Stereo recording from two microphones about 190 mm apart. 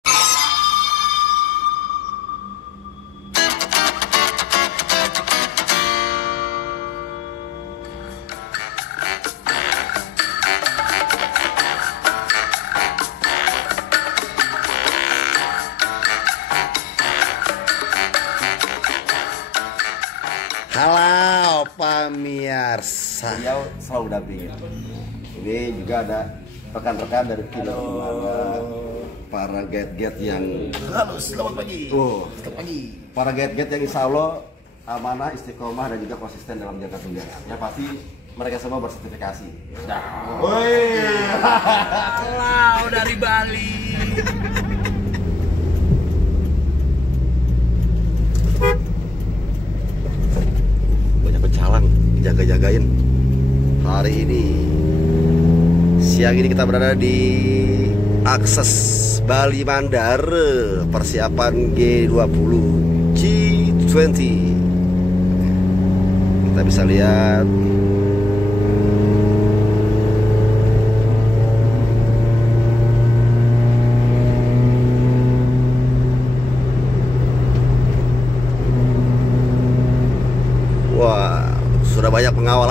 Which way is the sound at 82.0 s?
10° right (ahead or behind).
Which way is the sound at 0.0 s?
55° left (ahead or behind).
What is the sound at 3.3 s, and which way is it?
Music, 55° left (ahead or behind).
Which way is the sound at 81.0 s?
10° right (ahead or behind).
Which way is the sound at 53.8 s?
5° right (ahead or behind).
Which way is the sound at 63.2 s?
10° right (ahead or behind).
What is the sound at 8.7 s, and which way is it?
Music, 55° left (ahead or behind).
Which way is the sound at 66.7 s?
5° right (ahead or behind).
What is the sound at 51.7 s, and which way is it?
Vehicle, 20° right (ahead or behind).